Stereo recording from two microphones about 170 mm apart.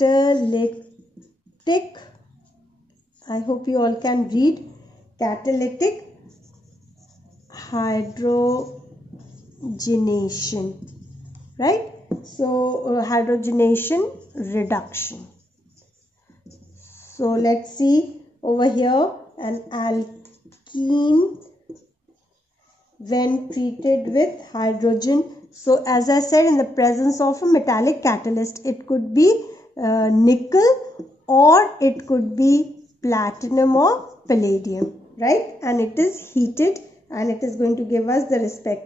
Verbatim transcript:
catalectic. I hope you all can read. Catalytic hydrogenation, right? So uh, hydrogenation reduction. So let's see over here, an alkene when treated with hydrogen. So as I said, in the presence of a metallic catalyst, it could be uh, nickel or it could be platinum or palladium, right? And it is heated and it is going to give us the respective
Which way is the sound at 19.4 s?
25° left (ahead or behind).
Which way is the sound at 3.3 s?
25° left (ahead or behind).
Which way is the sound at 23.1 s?
25° left (ahead or behind).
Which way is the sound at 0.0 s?
25° left (ahead or behind).